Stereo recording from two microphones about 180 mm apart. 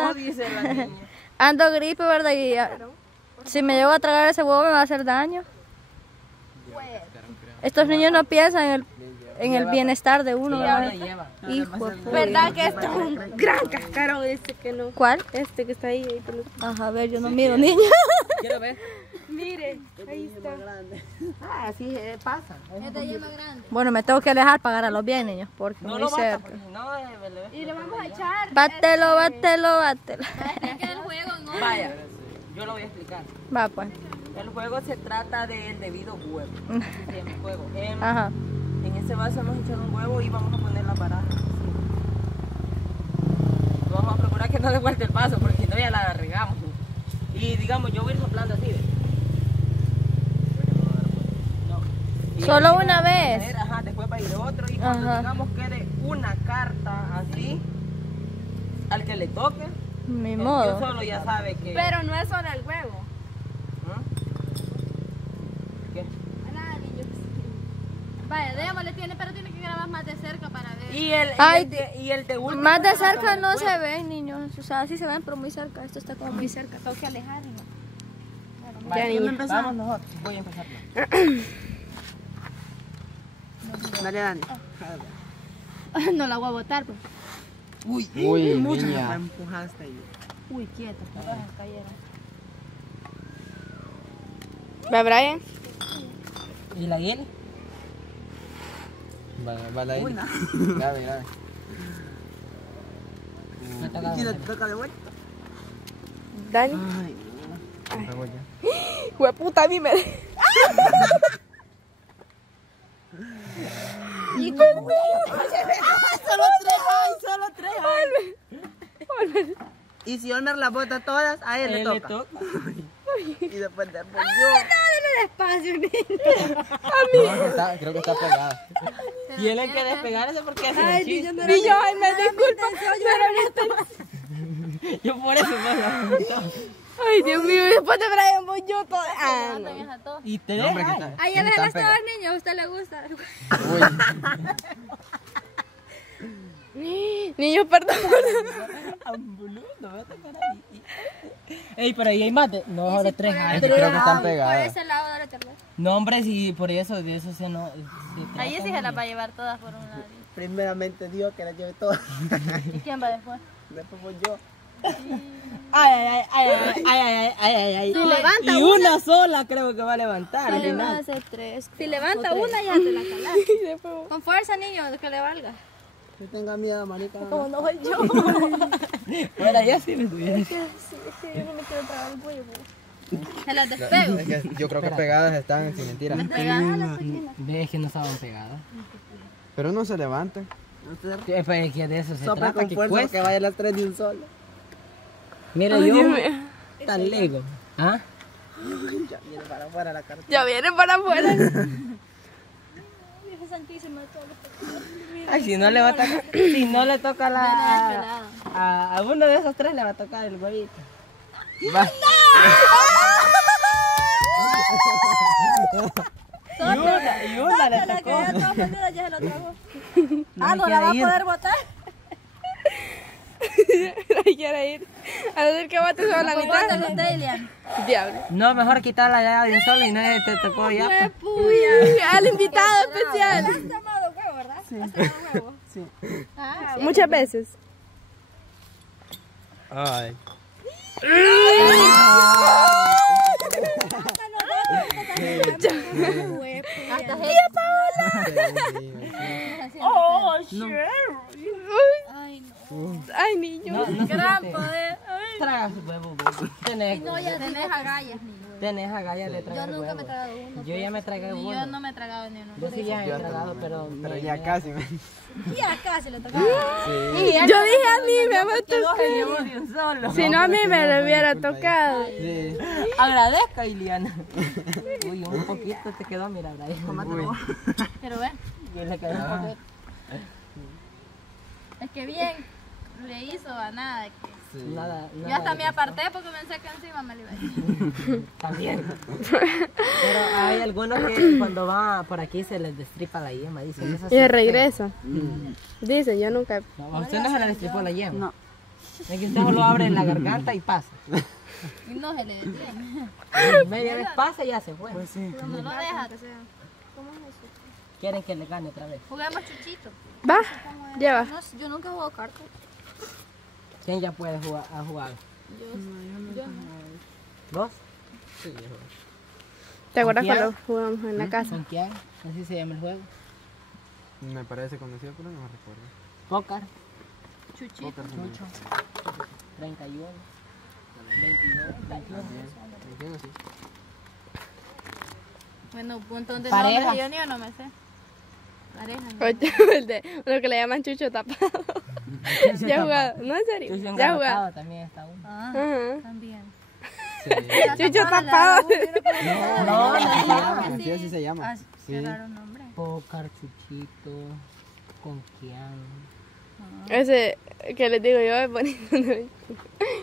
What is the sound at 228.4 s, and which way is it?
Speech, 65° left (ahead or behind).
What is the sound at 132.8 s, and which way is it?
Speech, 65° left (ahead or behind).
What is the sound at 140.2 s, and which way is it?
Speech, 35° left (ahead or behind).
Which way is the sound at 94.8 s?
Centre (ahead or behind).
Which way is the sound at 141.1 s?
55° left (ahead or behind).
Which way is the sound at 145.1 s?
75° left (ahead or behind).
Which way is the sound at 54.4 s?
5° left (ahead or behind).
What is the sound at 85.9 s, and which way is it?
A woman's voice, 5° right (ahead or behind).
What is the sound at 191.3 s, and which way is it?
Speech, 65° left (ahead or behind).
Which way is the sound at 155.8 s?
35° left (ahead or behind).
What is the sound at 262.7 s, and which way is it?
Speech, 25° left (ahead or behind).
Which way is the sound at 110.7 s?
15° right (ahead or behind).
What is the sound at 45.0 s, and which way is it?
Vehicle, 10° left (ahead or behind).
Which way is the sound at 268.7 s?
25° left (ahead or behind).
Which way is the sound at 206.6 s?
35° left (ahead or behind).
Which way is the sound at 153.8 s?
15° right (ahead or behind).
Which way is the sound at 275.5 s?
15° left (ahead or behind).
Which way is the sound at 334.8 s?
15° left (ahead or behind).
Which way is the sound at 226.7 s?
15° right (ahead or behind).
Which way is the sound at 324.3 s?
10° right (ahead or behind).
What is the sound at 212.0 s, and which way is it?
Speech, 35° left (ahead or behind).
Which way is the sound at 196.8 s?
65° left (ahead or behind).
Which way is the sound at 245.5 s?
Centre (ahead or behind).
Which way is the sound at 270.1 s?
5° left (ahead or behind).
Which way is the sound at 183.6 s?
60° right (ahead or behind).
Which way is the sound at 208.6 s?
45° left (ahead or behind).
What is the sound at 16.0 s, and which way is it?
Speech, 25° left (ahead or behind).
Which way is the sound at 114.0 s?
10° right (ahead or behind).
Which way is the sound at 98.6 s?
Centre (ahead or behind).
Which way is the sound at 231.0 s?
40° left (ahead or behind).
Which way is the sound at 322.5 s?
55° left (ahead or behind).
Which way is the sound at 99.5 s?
35° right (ahead or behind).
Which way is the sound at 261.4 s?
5° right (ahead or behind).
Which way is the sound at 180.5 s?
20° left (ahead or behind).